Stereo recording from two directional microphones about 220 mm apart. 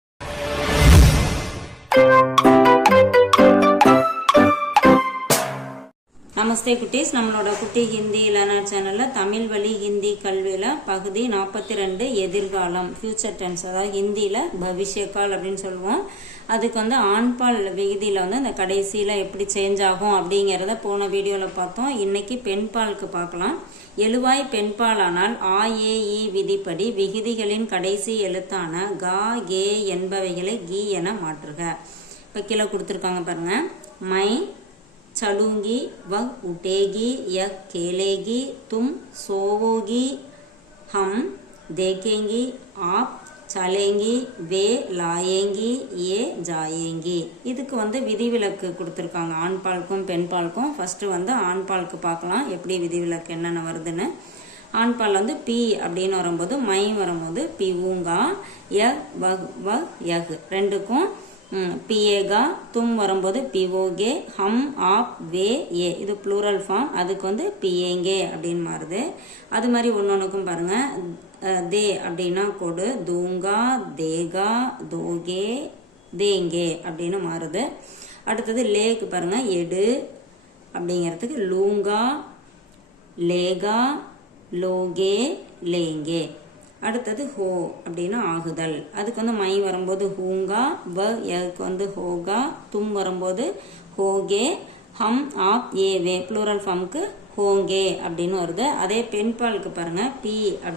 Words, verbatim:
நமஸ்தே குட்டீஸ், நம்மளோட குட்டி ஹிந்தி லேர்னர் சேனல்ல தமிழ் வழி ஹிந்தி கல்வியில பகுதி நாற்பத்தி ரெண்டு எதிர்காலம் ஃபியூச்சர் டென்ஸ், அதாவது ஹிந்தியில பவிஷ்யகால் அப்படின்னு சொல்லுவோம். அதுக்கு வந்து ஆண்பால் விகுதியில வந்து அந்த கடைசியில எப்படி சேஞ்ச் ஆகும் அப்படிங்கிறத போன வீடியோல பார்த்தோம். இன்னைக்கு பெண்பாலுக்கு பார்க்கலாம். எழுவாய் பெண்பாலானால் ஆ ஏ இ விதிப்படி விகுதிகளின் கடைசி எழுத்தான கா கே என்பவைகளை கி என மாற்றுக. இப்போ கீழே கொடுத்துருக்காங்க பாருங்க. மை चलूंगी, वह उठेगी, यह खेलेगी, तुम सोवोगी, हम देखेंगी, आप चलेंगी, वे लाएंगी, ये जाएंगी. இதுக்கு வந்து விதிவிலக்கு கொடுத்துருக்காங்க ஆண்பாலுக்கும் பெண்பாலுக்கும். ஃபர்ஸ்ட் வந்து ஆண்பாலுக்கு பார்க்கலாம் எப்படி விதிவிலக்கு என்னென்ன வருதுன்னு. ஆண்பால் வந்து பி அப்படின்னு வரும்போது மை வரும்போது பி ஊங்கா, யக் வக் வக் யக் ரெண்டுக்கும் பிஏகா, தும் வரும்போது பிஓகே, ஹம் ஆப் வே ஏ இது ப்ளூரல் ஃபார்ம், அதுக்கு வந்து பிஏங்கே அப்படின்னு மாறுது. அது மாதிரி ஒன்று ஒன்றுக்கும் பாருங்கள். தே அப்படின்னா கொடு, தூங்கா, தேகா, தோகே, தேங்கே அப்படின்னு மாறுது. அடுத்தது லேக்கு பாருங்கள். எடு அப்படிங்கிறதுக்கு லூங்கா, லேகா, லோகே, லேங்கே. அடுத்தது ஹோ அப்படின்னா ஆகுதல், அதுக்கு வந்து மை வரும்போது ஹூங்கா, வ யக்கு வந்து ஹோகா, தும் வரும்போது ஹோகே, ஹம் ஆப் ஏ வே ப்ளூரல் ஃபார்முக்கு ஹோங்கே அப்படின்னு வருது. அதே பெண்பாலுக்கு பாருங்க. பி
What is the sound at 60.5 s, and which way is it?
Speech, 35° right (ahead or behind).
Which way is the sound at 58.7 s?
35° right (ahead or behind).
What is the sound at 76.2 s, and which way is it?
Speech, 30° right (ahead or behind).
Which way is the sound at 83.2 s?
30° right (ahead or behind).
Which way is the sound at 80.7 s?
35° right (ahead or behind).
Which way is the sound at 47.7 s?
35° right (ahead or behind).